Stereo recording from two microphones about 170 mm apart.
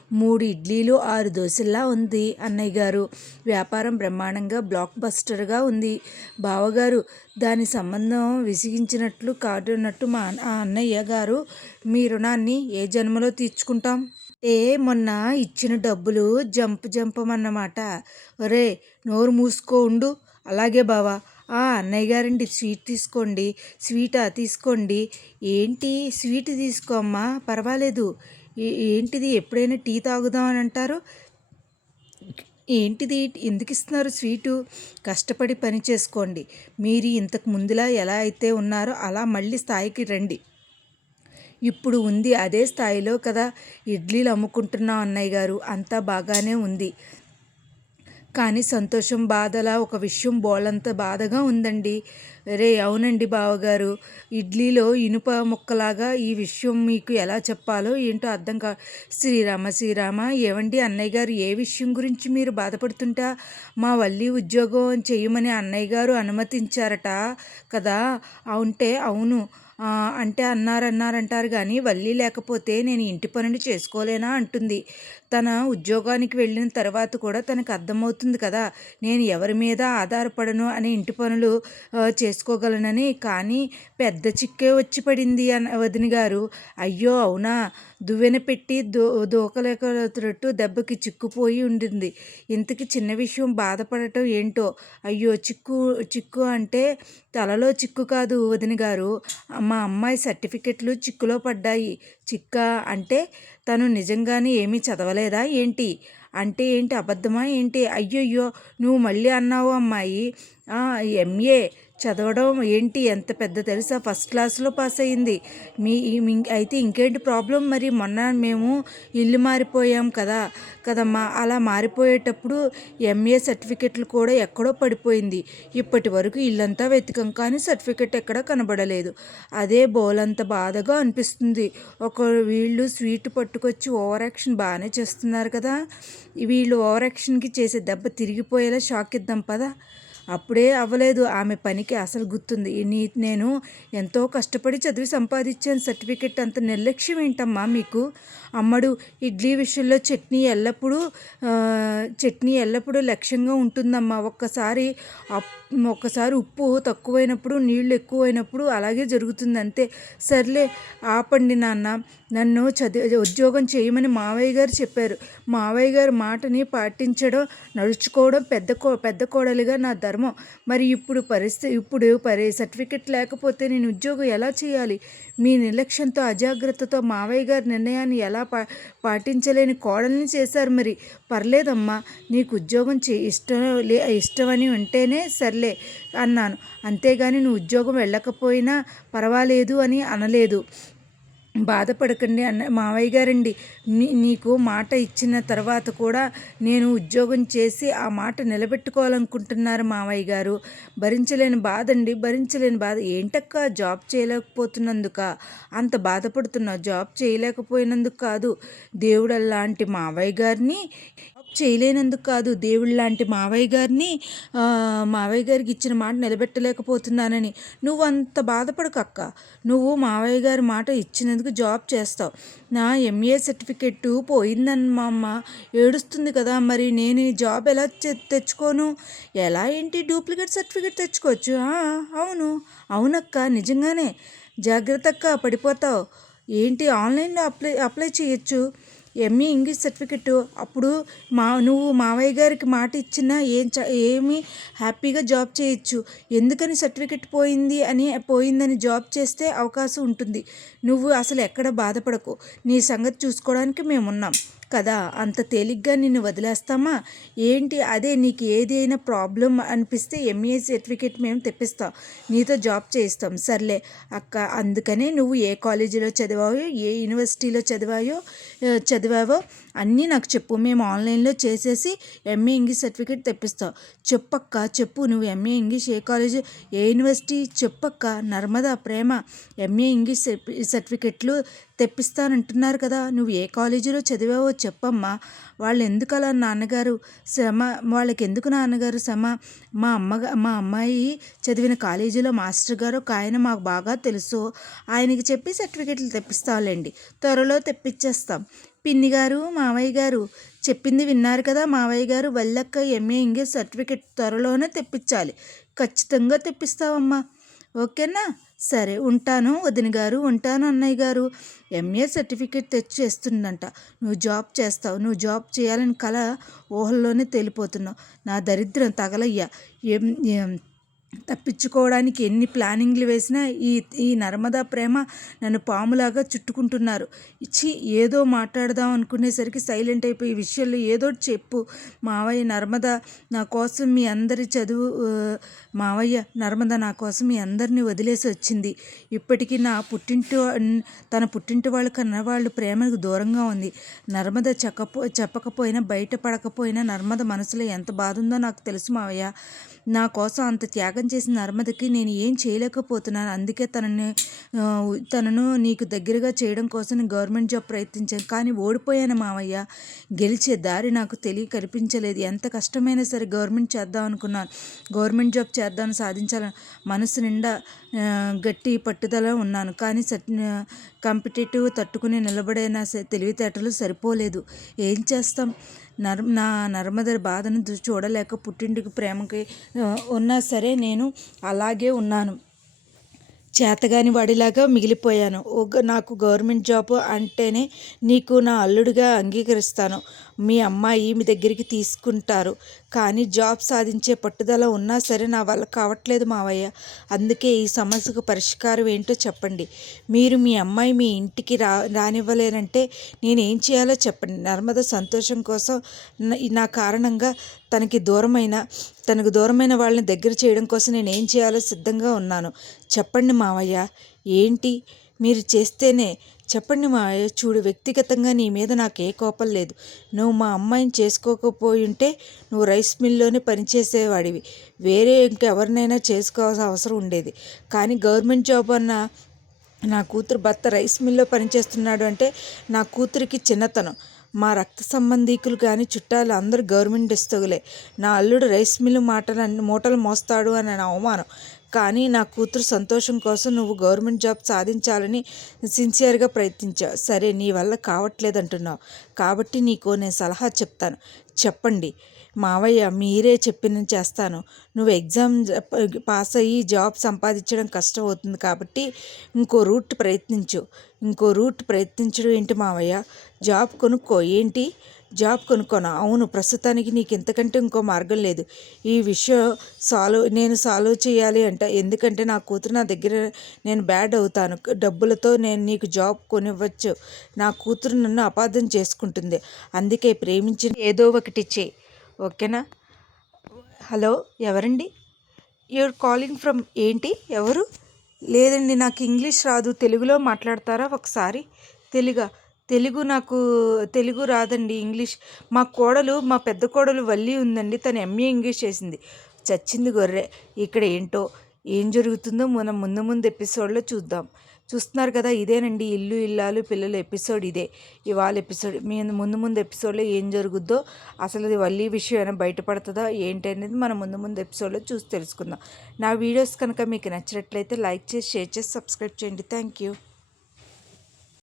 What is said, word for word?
మూడు ఇడ్లీలు ఆరు దోశల్లా ఉంది అన్నయ్య గారు. వ్యాపారం బ్రహ్మాండంగా బ్లాక్ బస్టర్గా ఉంది బావగారు. దాని సంబంధం విసిగించినట్లు కాటున్నట్టు మా అన్నయ్య గారు మీ రుణాన్ని ఏ జన్మలో తీర్చుకుంటాం? ఏ మొన్న ఇచ్చిన డబ్బులు జంప్ జంపమన్నమాట. ఒరే నోరు మూసుకో ఉండు. అలాగే బావా. ఆ అన్నయ్య గారండి స్వీట్ తీసుకోండి. స్వీటా తీసుకోండి. ఏంటి స్వీట్ తీసుకో అమ్మా, పర్వాలేదు. ఏంటిది ఎప్పుడైనా టీ తాగుదామని అంటారు, ఏంటిది ఎందుకు ఇస్తున్నారు స్వీటు? కష్టపడి పని చేసుకోండి. మీరు ఇంతకు ముందులా ఎలా అయితే ఉన్నారో అలా మళ్ళీ స్థాయికి రండి. ఇప్పుడు ఉంది అదే స్థాయిలో కదా ఇడ్లీలు అమ్ముకుంటున్నాం అన్నయ్య గారు. అంతా బాగానే ఉంది, కానీ సంతోషం బాధలా ఒక విషయం బోలంత బాధగా ఉందండి. రే అవునండి బావగారు, ఇడ్లీలో ఇనుప ముక్కలాగా ఈ విషయం మీకు ఎలా చెప్పాలో ఏంటో అర్థం కా శ్రీరామ శ్రీరామ ఏవండి అన్నయ్య గారు, ఏ విషయం గురించి మీరు బాధపడుతుంటా? మా వల్లి ఉద్యోగం చేయమని అన్నయ్య గారు అనుమతించారట కదా? అంటే అవును అంటే అన్నారన్నారంటారు కానీ వల్లి లేకపోతే నేను ఇంటి పనులు చేసుకోలేనా అంటుంది. తన ఉద్యోగానికి వెళ్ళిన తర్వాత కూడా తనకు అర్థమవుతుంది కదా నేను ఎవరి మీద ఆధారపడను అని, ఇంటి పనులు చేసుకోగలనని. కానీ పెద్ద చిక్కే వచ్చి పడింది అన్న వదిన గారు. అయ్యో అవునా? దువ్వెన పెట్టి దో దూకలేకట్టు దెబ్బకి చిక్కుపోయి ఉండింది. ఇంతకి చిన్న విషయం బాధపడటం ఏంటో. అయ్యో చిక్కు చిక్కు అంటే తలలో చిక్కు కాదు వదిన గారు, మా అమ్మాయి సర్టిఫికెట్లు చిక్కులో పడ్డాయి. చిక్క అంటే తను నిజంగానే ఏమీ చదవలేదా ఏంటి? అంటే ఏంటి అబద్ధమా ఏంటి? అయ్యయ్యో నువ్వు మళ్ళీ అన్నావు అమ్మాయి. ఎంఏ చదవడం ఏంటి ఎంత పెద్ద తెలుసా, ఫస్ట్ క్లాస్లో పాస్ అయ్యింది. మీ అయితే ఇంకేంటి ప్రాబ్లం? మరి మొన్న మేము ఇల్లు మారిపోయాం కదా కదమ్మా, అలా మారిపోయేటప్పుడు ఎంఏ సర్టిఫికెట్లు కూడా ఎక్కడో పడిపోయింది. ఇప్పటి వరకు ఇల్లంతా వెతికాం కానీ సర్టిఫికెట్ ఎక్కడ కనబడలేదు. అదే బోలంత బాధగా అనిపిస్తుంది. ఒక వీళ్ళు స్వీట్ పట్టుకొచ్చి ఓవర్ యాక్షన్ బాగానే చేస్తున్నారు కదా, వీళ్ళు ఓవర్ యాక్షన్కి చేసే దెబ్బ తిరిగిపోయేలా షాక్ ఇద్దాం పదా. అప్పుడే అవ్వలేదు ఆమె పనికి అసలు గుర్తుంది. నీ నేను ఎంతో కష్టపడి చదివి సంపాదించాను, సర్టిఫికెట్ అంత నిర్లక్ష్యం ఏంటమ్మా మీకు? అమ్మడు ఇడ్లీ విషయంలో చట్నీ ఎల్లప్పుడూ చట్నీ ఎల్లప్పుడూ లక్ష్యంగా ఉంటుందమ్మా. ఒక్కసారి ఒక్కసారి ఉప్పు తక్కువైనప్పుడు నీళ్లు ఎక్కువైనప్పుడు అలాగే జరుగుతుంది అంతే. సర్లే ఆపండి నాన్న, నన్ను చదివి ఉద్యోగం చేయమని మావయ్య గారు చెప్పారు. మావయ్య గారి మాటని పాటించడం నడుచుకోవడం పెద్ద కో పెద్ద కోడలిగా నా ధర్మం. మరి ఇప్పుడు పరిస్థితి ఇప్పుడు పరి సర్టిఫికెట్ లేకపోతే నేను ఉద్యోగం ఎలా చేయాలి? మీ నిర్లక్ష్యంతో అజాగ్రత్తతో మావయ్య గారి నిర్ణయాన్ని ఎలా పా పాటించలేని కోడల్ని చేశారు. మరి పర్లేదమ్మా, నీకు ఉద్యోగం చే ఇష్టం లే ఇష్టమని ఉంటేనే సర్లే అన్నాను, అంతేగాని నువ్వు ఉద్యోగం వెళ్ళకపోయినా పర్వాలేదు అని అనలేదు. బాధపడకండి అన్న మావయ్య గారండి, నీకు మాట ఇచ్చిన తర్వాత కూడా నేను ఉద్యోగం చేసి ఆ మాట నిలబెట్టుకోవాలనుకుంటున్నారు మావయ్య గారు. భరించలేని బాధ అండి, భరించలేని బాధ. ఏంటక్క జాబ్ చేయలేకపోతున్నందుక అంత బాధపడుతున్నావు? జాబ్ చేయలేకపోయినందుకు కాదు, దేవుడు లాంటి మావయ్య గారిని చేయలేనందుకు కాదు, దేవుళ్ళ లాంటి మావయ్య గారిని మావయ్య గారికి ఇచ్చిన మాట నిలబెట్టలేకపోతున్నానని. నువ్వు అంత బాధపడకక్క, నువ్వు మావయ్య గారి మాట ఇచ్చినందుకు జాబ్ చేస్తావు. నా ఎంఏ సర్టిఫికెట్ పోయిందని మా అమ్మ ఏడుస్తుంది కదా, మరి నేను జాబ్ ఎలా తెచ్చుకోను? ఎలా ఏంటి డూప్లికేట్ సర్టిఫికెట్ తెచ్చుకోవచ్చు? అవును అవునక్క, నిజంగానే. జాగ్రత్త అక్క, పడిపోతావు. ఏంటి ఆన్లైన్లో అప్లై అప్లై చేయొచ్చు ఎంఏ ఇంగ్లీష్ సర్టిఫికెట్. అప్పుడు మా నువ్వు మావయ్య గారికి మాట ఇచ్చినా ఏం చ ఏమి హ్యాపీగా జాబ్ చేయొచ్చు. ఎందుకని సర్టిఫికెట్ పోయింది అని పోయిందని జాబ్ చేస్తే అవకాశం ఉంటుంది. నువ్వు అసలు ఎక్కడ బాధపడకు, నీ సంగతి చూసుకోవడానికి మేమున్నాం కదా, అంత తేలిగ్గా నిన్ను వదిలేస్తామా ఏంటి? అదే నీకు ఏదైనా ప్రాబ్లం అనిపిస్తే ఎంఏ సర్టిఫికెట్ మేము తెప్పిస్తాం. నీతో జాబ్ చేయిస్తాం. సర్లే అక్క, అందుకనే నువ్వు ఏ కాలేజీలో చదివావో, ఏ యూనివర్సిటీలో చదివాయో చదివావో అన్నీ నాకు చెప్పు. మేము ఆన్లైన్లో చేసేసి ఎంఏ ఇంగ్లీష్ సర్టిఫికేట్ తెప్పిస్తావు. చెప్పక్క చెప్పు, నువ్వు ఎంఏ ఇంగ్లీష్ ఏ కాలేజ్, ఏ యూనివర్సిటీ చెప్పక్క. నర్మదా, ప్రేమ ఎంఏ ఇంగ్లీష్ సర్టిఫికెట్లు తెప్పిస్తానంటున్నారు కదా, నువ్వు ఏ కాలేజీలో చదివావో చెప్పమ్మా. వాళ్ళు ఎందుకు అలా నాన్నగారు శ్రమ, వాళ్ళకి ఎందుకు నాన్నగారు శ్రమ? మా అమ్మగా మా అమ్మాయి చదివిన కాలేజీలో మాస్టర్ గారు ఒక ఆయన మాకు బాగా తెలుసు, ఆయనకి చెప్పి సర్టిఫికెట్లు తెప్పిస్తావులేండి, త్వరలో తెప్పించేస్తాం. పిన్ని గారు, మావయ్య గారు చెప్పింది విన్నారు కదా మావయ్య గారు, వల్లక్క ఎంఏ ఇంగ్లీష్ సర్టిఫికెట్ త్వరలోనే తెప్పించాలి. ఖచ్చితంగా తెప్పిస్తావమ్మా, ఓకేనా? సరే ఉంటాను వదిన గారు, ఉంటాను అన్నయ్య గారు. MA certificate తెచ్చేస్తుందంట. నువ్వు జాబ్ చేస్తావు, నువ్వు జాబ్ చేయాలని కల ఊహల్లోనే తేలిపోతున్నావు. నా దరిద్రం తగలయ్యా. ఏం తప్పించుకోవడానికి ఎన్ని ప్లానింగ్లు వేసినా ఈ ఈ నర్మదా ప్రేమ నన్ను పాములాగా చుట్టుకుంటున్నారు. ఇచ్చి ఏదో మాట్లాడదాం అనుకునేసరికి సైలెంట్ అయిపోయి ఈ విషయంలో ఏదో చెప్పు మావయ్య. నర్మదా నా కోసం మీ అందరి చదువు మావయ్య, నర్మద నా కోసం మీ అందరినీ వదిలేసి వచ్చింది. ఇప్పటికీ నా పుట్టింటి తన పుట్టింటి వాళ్ళు కన్నవాళ్ళు ప్రేమకు దూరంగా ఉంది. నర్మద చెప్పపో చెప్పకపోయినా బయటపడకపోయినా నర్మద మనసులో ఎంత బాధ ఉందో నాకు తెలుసు మావయ్య. నా కోసం అంత త్యాగం చేసిన నర్మదకి నేను ఏం చేయలేకపోతున్నాను. అందుకే తనని తనను నీకు దగ్గరగా చేయడం కోసం నేను గవర్నమెంట్ జాబ్ ప్రయత్నించాను, కానీ ఓడిపోయాను మావయ్య. గెలిచే దారి నాకు తెలియ కనిపించలేదు. ఎంత కష్టమైనా సరే గవర్నమెంట్ చేద్దాం అనుకున్నాను, గవర్నమెంట్ జాబ్ చేద్దామని సాధించాలని మనసు నిండా గట్టి పట్టుదల ఉన్నాను. కానీ కాంపిటేటివ్ తట్టుకుని నిలబడే నా తెలివితేటలు సరిపోలేదు. ఏం చేస్తాం? నర్ నా నర్మద బాధను చూడలేక పుట్టింటికి ప్రేమకి ఉన్నా సరే నేను అలాగే ఉన్నాను, చేతగాని వాడిలాగా మిగిలిపోయాను. నాకు గవర్నమెంట్ జాబ్ అంటేనే నీకు నా అల్లుడిగా అంగీకరిస్తాను, మీ అమ్మాయి మీ దగ్గరికి తీసుకుంటారు, కానీ జాబ్ సాధించే పట్టుదల ఉన్నా సరే నా వల్ల కావట్లేదు మావయ్య. అందుకే ఈ సమస్యకు పరిష్కారం ఏంటో చెప్పండి. మీరు మీ అమ్మాయి మీ ఇంటికి రా రానివ్వలేనంటే నేనేం చేయాలో చెప్పండి. నర్మద సంతోషం కోసం నా కారణంగా తనకి దూరమైన తనకు దూరమైన వాళ్ళని దగ్గర చేయడం కోసం నేను ఏం చేయాలో సిద్ధంగా ఉన్నాను. చెప్పండి మావయ్య. ఏంటి మీరు చేస్తేనే చెప్పండి మావయ్య. చూడు, వ్యక్తిగతంగా నీ మీద నాకు ఏ కోపం లేదు. నువ్వు మా అమ్మాయిని చేసుకోకపోయి ఉంటే నువ్వు రైస్ మిల్లోనే పనిచేసేవాడివి, వేరే ఇంకెవరినైనా చేసుకోవాల్సిన అవసరం ఉండేది. కానీ గవర్నమెంట్ జాబ్ అన్న నా కూతురు భర్త రైస్ మిల్లో పనిచేస్తున్నాడు అంటే నా కూతురికి చిన్నతనం. మా రక్త సంబంధీకులు కానీ చుట్టాలు అందరూ గవర్నమెంట్ ఇస్తగులే. నా అల్లుడు రైస్ మిల్లు మాటలు మూటలు మోస్తాడు అని అవమానం. కానీ నా కూతురు సంతోషం కోసం నువ్వు గవర్నమెంట్ జాబ్ సాధించాలని సిన్సియర్గా ప్రయత్నించావు. సరే, నీ వల్ల కావట్లేదు అంటున్నావు కాబట్టి నీకు నేను సలహా చెప్తాను. చెప్పండి మావయ్య. మీరే చెప్పిన చేస్తాను. నువ్వు ఎగ్జామ్ పాస్ అయ్యి జాబ్ సంపాదించడం కష్టం అవుతుంది కాబట్టి ఇంకో రూట్ ప్రయత్నించు. ఇంకో రూట్ ప్రయత్నించడం ఏంటి మావయ్య? జాబ్ కొనుక్కో. ఏంటి జాబ్ కొనుక్కోనా? అవును, ప్రస్తుతానికి నీకు ఇంతకంటే ఇంకో మార్గం లేదు. ఈ విషయం సాల్వ్ నేను సాల్వ్ చేయాలి అంట. ఎందుకంటే నా కూతురు నా దగ్గర నేను బ్యాడ్ అవుతాను. డబ్బులతో నేను నీకు జాబ్ కొనివ్వచ్చు. నా కూతురు నన్ను అపార్థం చేసుకుంటుంది. అందుకే ప్రేమించిన ఏదో ఒకటి చేయి, ఓకేనా? హలో, ఎవరండి? యూర్ కాలింగ్ ఫ్రమ్ ఏంటి? ఎవరు? లేదండి, నాకు ఇంగ్లీష్ రాదు, తెలుగులో మాట్లాడతారా ఒకసారి? తెలుగా? తెలుగు నాకు తెలుగు రాదండి, ఇంగ్లీష్. మా కోడలు మా పెద్ద కోడలు వల్లి ఉందండి, తను ఎంఏ ఇంగ్లీష్ చేసింది. చచ్చింది గొర్రె. ఇక్కడ ఏంటో ఏం జరుగుతుందో మనం ముందు ముందు ఎపిసోడ్లో చూద్దాం. చూస్తున్నారు కదా, ఇదేనండి ఇల్లు ఇల్లాలు పిల్లల ఎపిసోడ్. ఇదే ఇవాళ ఎపిసోడ్. మీ ముందు ముందు ఎపిసోడ్లో ఏం జరుగుద్దో, అసలు అది వల్లి విషయం అయినా బయటపడుతుందా ఏంటి అనేది మనం ముందు ముందు ఎపిసోడ్లో చూసి తెలుసుకుందాం. నా వీడియోస్ కనుక మీకు నచ్చినట్లయితే లైక్ చేసి షేర్ చేసి సబ్స్క్రైబ్ చేయండి. Thank you.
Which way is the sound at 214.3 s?
25° left (ahead or behind).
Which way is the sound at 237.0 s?
15° left (ahead or behind).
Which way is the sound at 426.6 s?
30° left (ahead or behind).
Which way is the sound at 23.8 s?
10° left (ahead or behind).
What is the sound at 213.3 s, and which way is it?
Speech, 50° left (ahead or behind).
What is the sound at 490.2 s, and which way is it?
A woman's voice, 5° right (ahead or behind).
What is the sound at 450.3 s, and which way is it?
A woman's voice, 35° left (ahead or behind).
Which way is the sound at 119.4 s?
15° left (ahead or behind).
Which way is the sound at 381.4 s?
5° left (ahead or behind).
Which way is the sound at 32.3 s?
20° left (ahead or behind).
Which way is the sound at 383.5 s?
65° left (ahead or behind).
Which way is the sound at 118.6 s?
10° left (ahead or behind).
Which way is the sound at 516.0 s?
5° right (ahead or behind).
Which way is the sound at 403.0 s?
35° left (ahead or behind).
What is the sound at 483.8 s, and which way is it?
Speech, 5° left (ahead or behind).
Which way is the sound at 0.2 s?
15° left (ahead or behind).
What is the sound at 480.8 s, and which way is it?
Speech, 5° left (ahead or behind).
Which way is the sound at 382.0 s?
10° left (ahead or behind).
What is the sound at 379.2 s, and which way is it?
A woman's voice, 20° left (ahead or behind).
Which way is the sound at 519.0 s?
20° left (ahead or behind).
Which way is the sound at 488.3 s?
15° left (ahead or behind).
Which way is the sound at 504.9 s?
5° right (ahead or behind).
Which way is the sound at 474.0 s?
30° left (ahead or behind).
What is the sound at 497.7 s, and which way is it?
Speech, 5° right (ahead or behind).